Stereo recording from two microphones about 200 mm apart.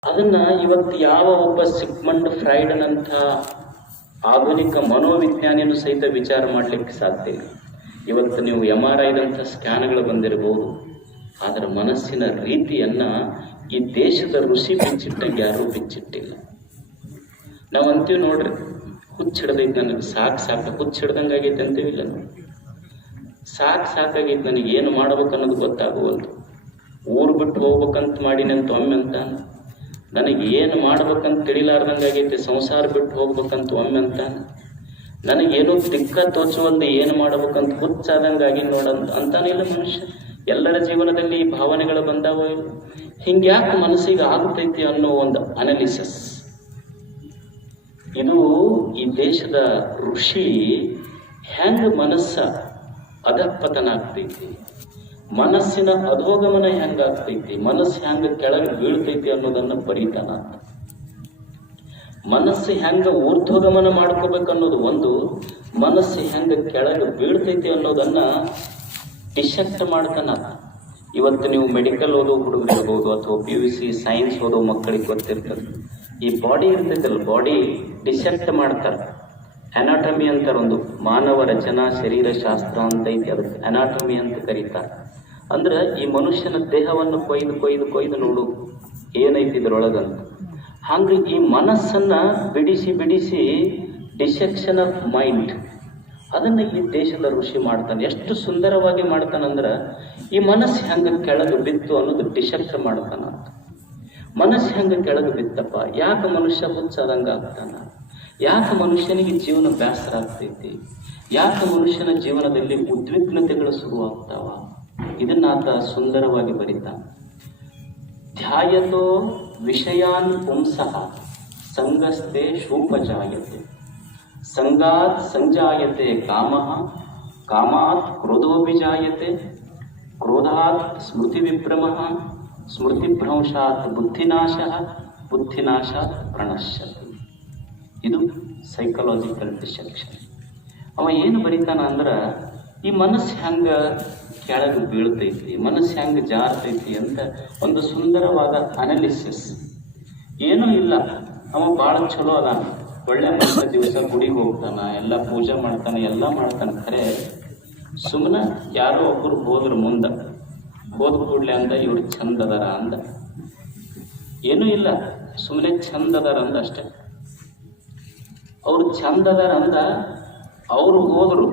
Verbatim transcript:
ಅದನ್ನು ಇವತ್ತು ಯಾವ ಒಬ್ಬ ಸಿಗ್ಮಂಡ್ ಫ್ರೈಡ್ನಂಥ ಆಧುನಿಕ ಮನೋವಿಜ್ಞಾನಿಯನ್ನು ಸಹಿತ ವಿಚಾರ ಮಾಡಲಿಕ್ಕೆ ಸಾಧ್ಯ ಇಲ್ಲ. ಇವತ್ತು ನೀವು ಎಮ್ ಆರ್ ಐದಂಥ ಸ್ಕ್ಯಾನ್ಗಳು ಬಂದಿರಬಹುದು, ಆದರೆ ಮನಸ್ಸಿನ ರೀತಿಯನ್ನು ಈ ದೇಶದ ಋಷಿ ಬಿಚ್ಚಿಟ್ಟಂಗೆ ಯಾರೂ ಬಿಚ್ಚಿಟ್ಟಿಲ್ಲ. ನಾವು ಅಂತೀವಿ ನೋಡ್ರಿ, ಹುಚ್ಚಿಡ್ದೈತೆ ನನಗೆ, ಸಾಕು ಸಾಕು ಹುಚ್ಚಿಡ್ದಂಗೆ ಆಗೈತೆ ಅಂತೀವಿಲ್ಲ ನಾವು. ಸಾಕು ಸಾಕಾಗೈತೆ ನನಗೆ, ಏನು ಮಾಡ್ಬೇಕು ಅನ್ನೋದು ಗೊತ್ತಾಗುವಲ್ದು. ಊರು ಬಿಟ್ಟು ಹೋಗ್ಬೇಕಂತ ಮಾಡೀನಿ ಅಂತ ಒಮ್ಮೆ ಅಂತ, ನನಗೆ ಏನು ಮಾಡ್ಬೇಕಂತ ತಿಳಿಲಾರ್ದಂಗೆ ಆಗೈತೆ, ಸಂಸಾರ ಬಿಟ್ಟು ಹೋಗ್ಬೇಕಂತ ಒಮ್ಮೆ ಅಂತ, ನನಗೇನು ದಿಕ್ಕ ತೋಚುವಲ್ದು, ಏನು ಮಾಡ್ಬೇಕಂತ ಹುಚ್ಚಾದಂಗೆ ಆಗಿ ನೋಡಂತ ಅಂತಾನಿಲ್ಲ ಮನುಷ್ಯ. ಎಲ್ಲರ ಜೀವನದಲ್ಲಿ ಈ ಭಾವನೆಗಳು ಬಂದಾವ. ಹಿಂಗೆ ಯಾಕೆ ಮನಸ್ಸಿಗೆ ಆಗ್ತೈತಿ ಅನ್ನೋ ಒಂದು ಅನಾಲಿಸಿಸ್, ಇದು ಈ ದೇಶದ ಋಷಿ ಹೆಂಗೆ ಮನಸ್ಸ ಅಧಪತನ ಆಗ್ತೈತಿ, ಮನಸ್ಸಿನ ಅಧೋಗಮನ ಹೆಂಗಾಗ್ತೈತಿ, ಮನಸ್ಸು ಹೆಂಗೆ ಕೆಳಗೆ ಬೀಳ್ತೈತಿ ಅನ್ನೋದನ್ನು ಬರೀತಾನ. ಮನಸ್ಸು ಹೆಂಗೆ ಊರ್ಧ್ವಗಮನ ಮಾಡ್ಕೋಬೇಕನ್ನೋದು ಒಂದು, ಮನಸ್ಸು ಹೆಂಗೆ ಕೆಳಗೆ ಬೀಳ್ತೈತಿ ಅನ್ನೋದನ್ನ ಡಿಸೆಕ್ಟ್ ಮಾಡ್ತಾನ. ಇವತ್ತು ನೀವು ಮೆಡಿಕಲ್ ಓದೋ ಹುಡುಗರು ಇರ್ಬೋದು, ಅಥವಾ ಪಿ ಯು ಸಿ ಸೈನ್ಸ್ ಓದೋ ಮಕ್ಕಳಿಗೆ ಗೊತ್ತಿರ್ತದೆ. ಈ ಬಾಡಿ ಇರ್ತೈತಲ್ಲ, ಬಾಡಿ ಡಿಸೆಕ್ಟ್ ಮಾಡ್ತಾರೆ. ಅನಾಟಮಿ ಅಂತಾರೆ, ಒಂದು ಮಾನವ ರಚನಾ ಶರೀರ ಶಾಸ್ತ್ರ ಅಂತ ಐತಿ, ಅದಕ್ಕೆ ಅನಾಟಮಿ ಅಂತ ಕರೀತಾರೆ. ಅಂದ್ರೆ ಈ ಮನುಷ್ಯನ ದೇಹವನ್ನು ಕೊಯ್ದು ಕೊಯ್ದು ಕೊಯ್ದು ನೋಡು ಏನೈತಿ ಇದ್ರೊಳಗಂತ. ಹಂಗೆ ಈ ಮನಸ್ಸನ್ನ ಬಿಡಿಸಿ ಬಿಡಿಸಿ ಡಿಸೆಕ್ಷನ್ ಆಫ್ ಮೈಂಡ್, ಅದನ್ನು ಈ ದೇಶದ ಋಷಿ ಮಾಡ್ತಾನೆ. ಎಷ್ಟು ಸುಂದರವಾಗಿ ಮಾಡ್ತಾನಂದ್ರೆ, ಈ ಮನಸ್ಸು ಹೆಂಗೆ ಕೆಳಗೆ ಬಿತ್ತು ಅನ್ನೋದು ಡಿಸೆಕ್ಟ್ ಮಾಡ್ತಾನ. ಮನಸ್ಸು ಹೆಂಗೆ ಕೆಳಗೆ ಬಿತ್ತಪ್ಪ, ಯಾಕೆ ಮನುಷ್ಯ ಹುಚ್ಚಾದಂಗೆ ಆಗ್ತಾನ, ಯಾಕೆ ಮನುಷ್ಯನಿಗೆ ಜೀವನ ಬೇಸರ ಆಗ್ತೈತಿ, ಯಾಕೆ ಮನುಷ್ಯನ ಜೀವನದಲ್ಲಿ ಉದ್ವಿಗ್ನತೆಗಳು ಶುರುವಾಗ್ತಾವ, ಇದನ್ನ ಆತ ಸುಂದರವಾಗಿ ಬರೀತಾನ. ಧ್ಯಾಯತೋ ವಿಷಯಾನ್ ಪುಂಸಃ ಸಂಗಸ್ತೆ ಶೂಪಜಾಯತೆ, ಸಂಗಾತ್ ಸಂಜಾಯತೆ ಕಾಮಃ, ಕಾಮಾತ್ ಕ್ರೋಧೋಭಿಜಾಯತೆ, ಕ್ರೋಧಾತ್ ಸ್ಮೃತಿ ವಿಭ್ರಮಃ, ಸ್ಮೃತಿಭ್ರಂಶಾತ್ ಬುದ್ಧಿನಾಶಃ, ಬುದ್ಧಿನಾಶಾತ್ ಪ್ರಣಶ್ಯತಿ. ಇದು ಸೈಕಲಾಜಿಕಲ್ ಡಿಸೆಕ್ಷನ್. ಅವ ಏನು ಬರೀತಾನ ಅಂದ್ರೆ, ಈ ಮನಸ್ಸು ಹೆಂಗೆ ಕೆಳಗೆ ಬೀಳ್ತೈತಿ, ಮನಸ್ಸು ಹೆಂಗೆ ಜಾರ್ತೈತಿ ಅಂತ ಒಂದು ಸುಂದರವಾದ ಅನಾಲಿಸಿಸ್. ಏನೂ ಇಲ್ಲ, ಅವ ಭಾಳ ಚಲೋ ಅದಾನ, ಒಳ್ಳೆ ಮನುಷ್ಯ, ದಿವಸ ಗುಡಿಗೆ ಹೋಗ್ತಾನ, ಎಲ್ಲ ಪೂಜೆ ಮಾಡ್ತಾನೆ, ಎಲ್ಲ ಮಾಡ್ತಾನೆ. ಖರೆ ಸುಮ್ಮನೆ ಯಾರೋ ಒಬ್ಬರು ಹೋದ್ರು ಮುಂದೆ, ಹೋದ ಕೂಡಲೇ ಅಂದ ಇವ್ರು ಚಂದ ಅದಾರ ಅಂದ. ಏನೂ ಇಲ್ಲ, ಸುಮ್ಮನೆ ಚಂದ ಅದಾರ ಅಂದ ಅಷ್ಟೆ. ಅವ್ರು ಚಂದ ಅದಾರ ಅಂದ, ಅವರು ಹೋದ್ರು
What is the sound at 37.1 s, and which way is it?
A man's voice, 65° left (ahead or behind).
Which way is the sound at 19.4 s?
65° left (ahead or behind).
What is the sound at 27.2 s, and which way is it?
A man's voice, 65° left (ahead or behind).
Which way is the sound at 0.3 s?
60° left (ahead or behind).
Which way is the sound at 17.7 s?
60° left (ahead or behind).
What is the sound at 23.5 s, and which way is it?
A man's voice, 60° left (ahead or behind).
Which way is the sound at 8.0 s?
60° left (ahead or behind).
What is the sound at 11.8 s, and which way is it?
A man's voice, 55° left (ahead or behind).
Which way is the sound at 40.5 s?
65° left (ahead or behind).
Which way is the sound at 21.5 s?
65° left (ahead or behind).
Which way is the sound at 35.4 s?
65° left (ahead or behind).